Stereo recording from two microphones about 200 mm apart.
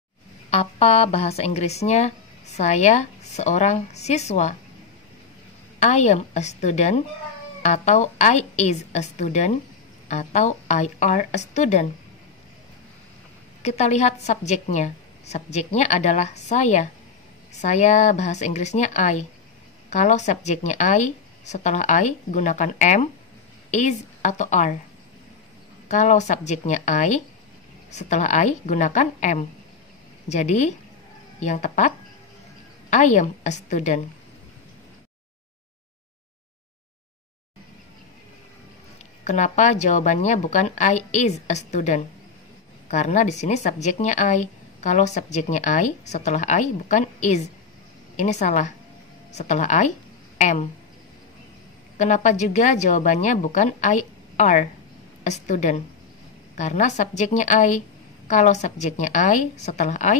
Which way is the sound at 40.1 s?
35° left (ahead or behind).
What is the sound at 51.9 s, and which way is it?
A woman's voice, 35° left (ahead or behind).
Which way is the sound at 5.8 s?
35° left (ahead or behind).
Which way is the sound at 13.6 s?
35° left (ahead or behind).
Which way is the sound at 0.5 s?
30° left (ahead or behind).